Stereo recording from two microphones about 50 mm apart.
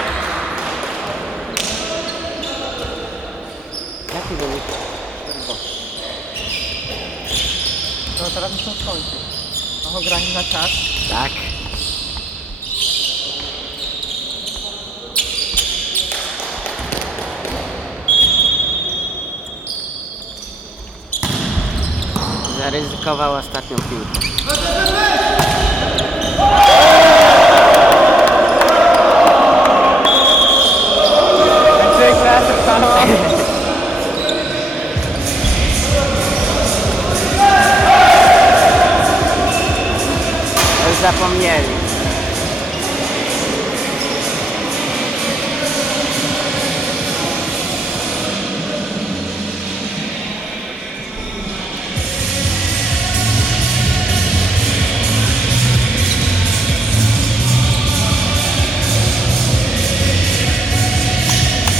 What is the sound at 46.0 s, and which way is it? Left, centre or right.
Music, centre.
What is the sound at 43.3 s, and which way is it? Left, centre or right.
Train, centre.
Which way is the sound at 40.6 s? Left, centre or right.
Centre.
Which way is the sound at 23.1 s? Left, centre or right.
Centre.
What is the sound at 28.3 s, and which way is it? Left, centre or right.
Basketball bounce, centre.